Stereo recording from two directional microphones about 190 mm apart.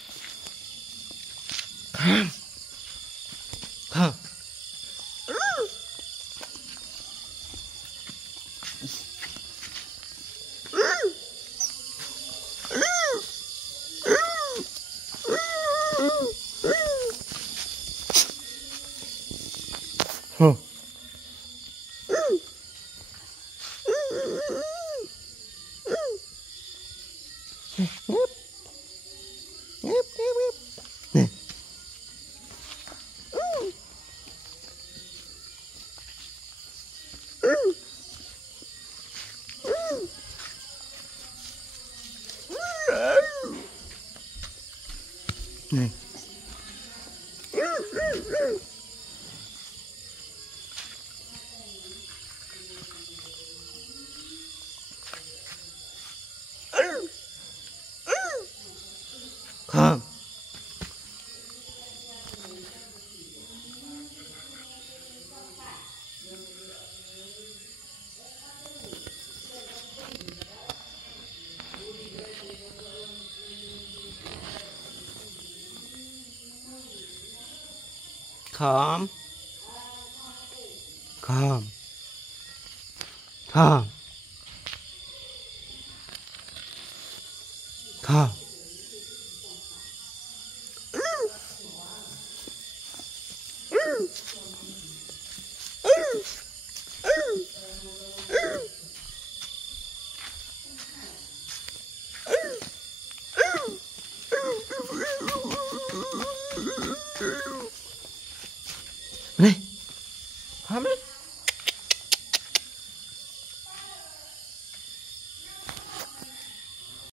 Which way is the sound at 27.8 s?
5° left (ahead or behind).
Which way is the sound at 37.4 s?
10° left (ahead or behind).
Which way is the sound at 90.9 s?
Centre (ahead or behind).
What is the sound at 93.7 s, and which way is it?
Cricket, centre (ahead or behind).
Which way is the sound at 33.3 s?
25° left (ahead or behind).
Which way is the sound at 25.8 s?
Centre (ahead or behind).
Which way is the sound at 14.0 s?
Centre (ahead or behind).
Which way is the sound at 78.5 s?
5° left (ahead or behind).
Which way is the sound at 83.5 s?
15° left (ahead or behind).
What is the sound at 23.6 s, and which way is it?
Owl, centre (ahead or behind).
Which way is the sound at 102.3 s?
Centre (ahead or behind).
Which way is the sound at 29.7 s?
5° left (ahead or behind).